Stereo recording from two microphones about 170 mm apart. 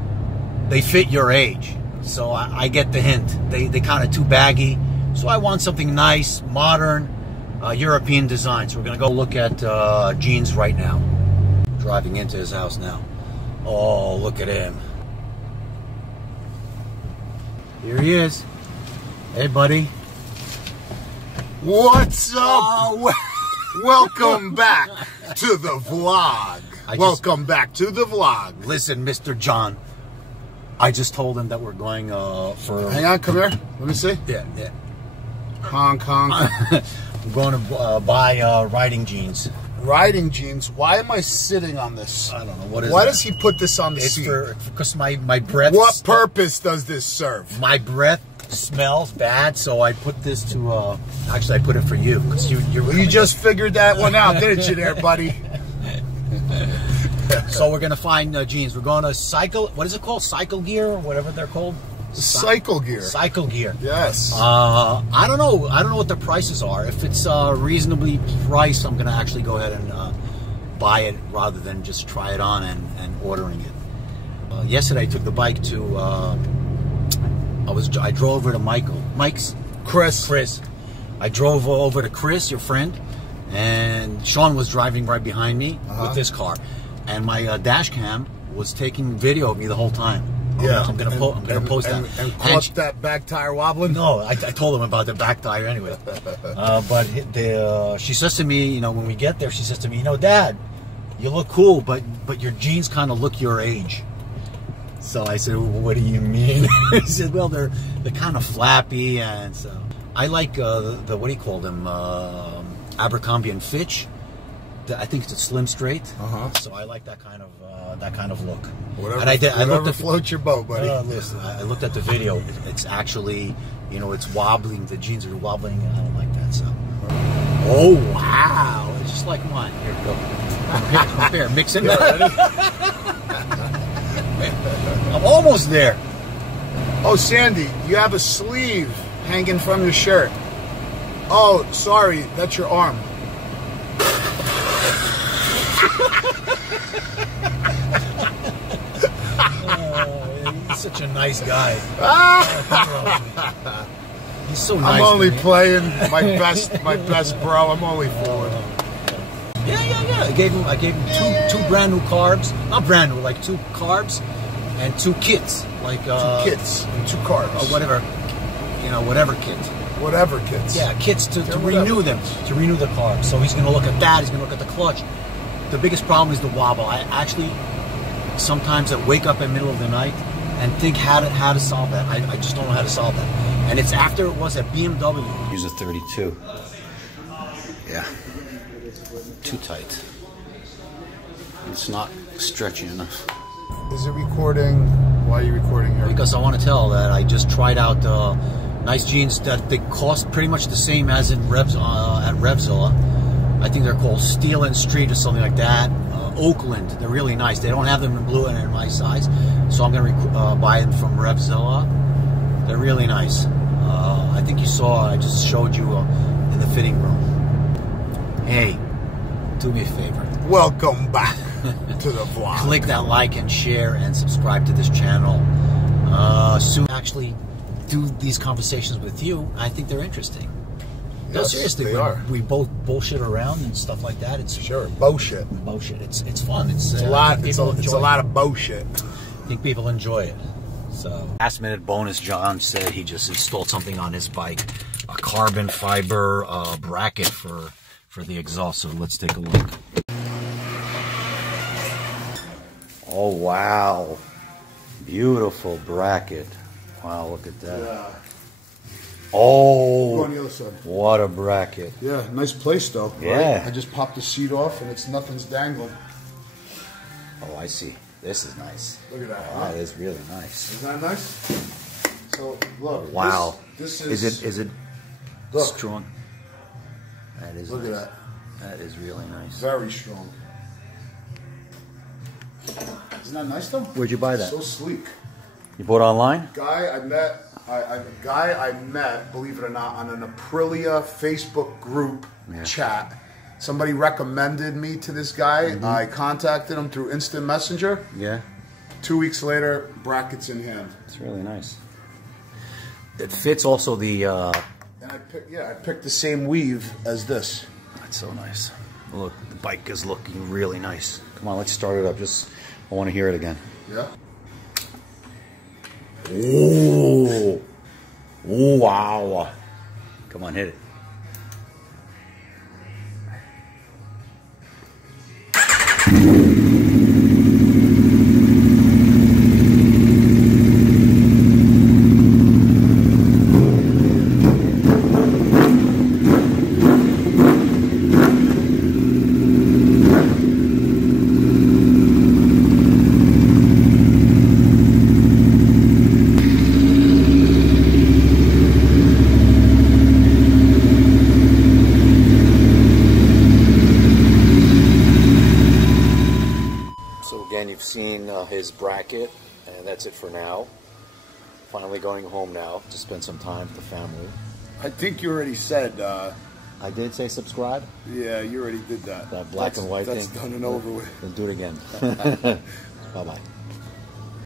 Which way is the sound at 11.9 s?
30° right (ahead or behind).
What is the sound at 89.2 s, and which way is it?
Speech, 30° right (ahead or behind).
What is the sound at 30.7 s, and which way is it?
A man's voice, 15° right (ahead or behind).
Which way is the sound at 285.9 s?
10° right (ahead or behind).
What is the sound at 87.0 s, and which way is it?
Speech, 25° right (ahead or behind).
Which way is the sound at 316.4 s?
15° right (ahead or behind).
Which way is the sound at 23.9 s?
Centre (ahead or behind).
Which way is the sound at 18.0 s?
25° right (ahead or behind).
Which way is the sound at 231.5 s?
30° right (ahead or behind).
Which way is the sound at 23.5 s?
20° right (ahead or behind).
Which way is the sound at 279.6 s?
30° left (ahead or behind).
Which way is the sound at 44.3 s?
30° right (ahead or behind).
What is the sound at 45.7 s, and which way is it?
A man's voice, 10° left (ahead or behind).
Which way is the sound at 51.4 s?
25° right (ahead or behind).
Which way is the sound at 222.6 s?
25° right (ahead or behind).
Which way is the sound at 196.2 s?
25° right (ahead or behind).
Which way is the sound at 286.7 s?
50° left (ahead or behind).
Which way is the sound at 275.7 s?
20° right (ahead or behind).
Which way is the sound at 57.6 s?
30° right (ahead or behind).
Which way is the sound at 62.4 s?
5° left (ahead or behind).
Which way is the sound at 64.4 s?
30° right (ahead or behind).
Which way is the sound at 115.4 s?
20° right (ahead or behind).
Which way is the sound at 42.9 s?
20° left (ahead or behind).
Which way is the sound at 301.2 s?
20° right (ahead or behind).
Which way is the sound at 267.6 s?
25° right (ahead or behind).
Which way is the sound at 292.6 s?
Centre (ahead or behind).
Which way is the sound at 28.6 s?
25° right (ahead or behind).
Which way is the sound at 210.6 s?
30° right (ahead or behind).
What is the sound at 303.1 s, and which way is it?
Speech, 15° right (ahead or behind).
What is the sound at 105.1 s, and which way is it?
A man's voice, 25° right (ahead or behind).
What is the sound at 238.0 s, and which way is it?
Speech, 10° left (ahead or behind).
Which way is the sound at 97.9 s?
25° right (ahead or behind).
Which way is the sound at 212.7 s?
30° right (ahead or behind).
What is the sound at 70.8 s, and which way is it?
Speech, 30° right (ahead or behind).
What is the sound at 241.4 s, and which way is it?
Speech, 10° right (ahead or behind).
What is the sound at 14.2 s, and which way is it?
Speech, 30° right (ahead or behind).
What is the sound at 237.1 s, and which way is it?
Speech, 25° left (ahead or behind).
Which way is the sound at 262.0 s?
40° left (ahead or behind).